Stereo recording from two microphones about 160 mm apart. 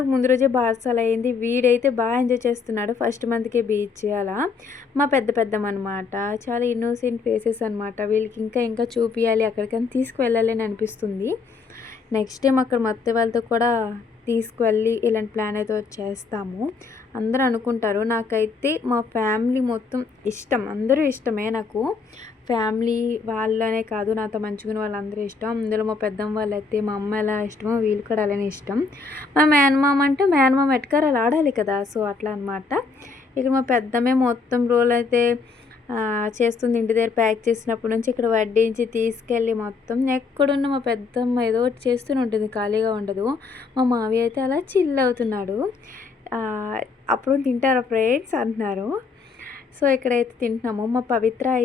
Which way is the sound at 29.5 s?
60° right (ahead or behind).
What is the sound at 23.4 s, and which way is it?
Speech, 60° right (ahead or behind).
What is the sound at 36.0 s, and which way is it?
A woman's voice, 50° right (ahead or behind).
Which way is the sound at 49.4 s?
65° right (ahead or behind).